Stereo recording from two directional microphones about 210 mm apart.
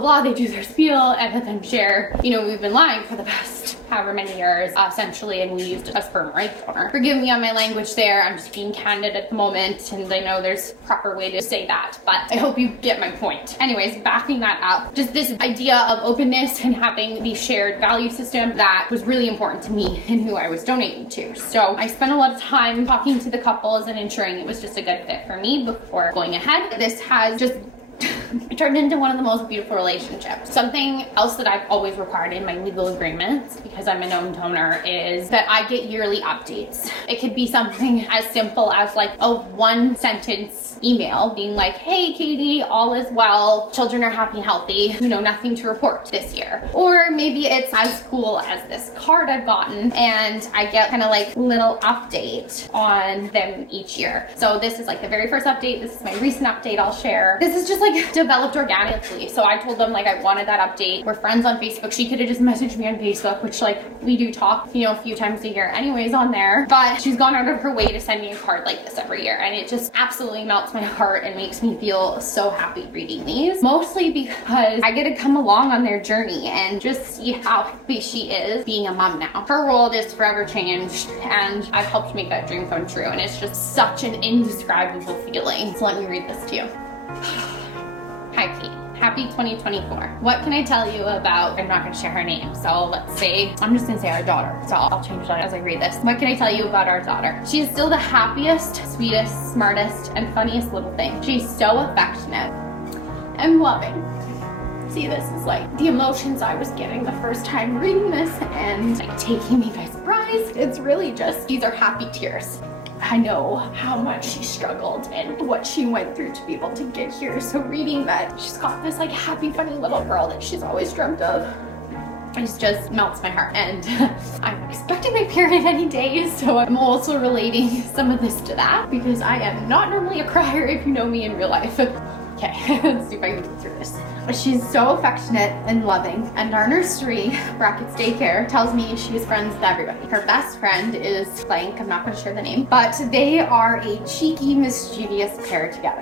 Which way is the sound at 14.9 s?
25° left (ahead or behind).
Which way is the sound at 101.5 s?
25° left (ahead or behind).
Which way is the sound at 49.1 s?
25° left (ahead or behind).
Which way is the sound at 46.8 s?
25° left (ahead or behind).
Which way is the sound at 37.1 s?
25° left (ahead or behind).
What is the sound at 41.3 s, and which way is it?
A woman's voice, 20° left (ahead or behind).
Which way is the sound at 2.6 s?
25° left (ahead or behind).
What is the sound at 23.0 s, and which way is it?
A woman's voice, 25° left (ahead or behind).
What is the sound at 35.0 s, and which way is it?
A woman's voice, 25° left (ahead or behind).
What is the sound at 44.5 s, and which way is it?
A woman's voice, 25° left (ahead or behind).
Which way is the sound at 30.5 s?
25° left (ahead or behind).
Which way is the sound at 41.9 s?
25° left (ahead or behind).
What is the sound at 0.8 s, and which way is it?
A woman's voice, 25° left (ahead or behind).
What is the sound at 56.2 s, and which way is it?
A woman's voice, 25° left (ahead or behind).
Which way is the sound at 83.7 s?
25° left (ahead or behind).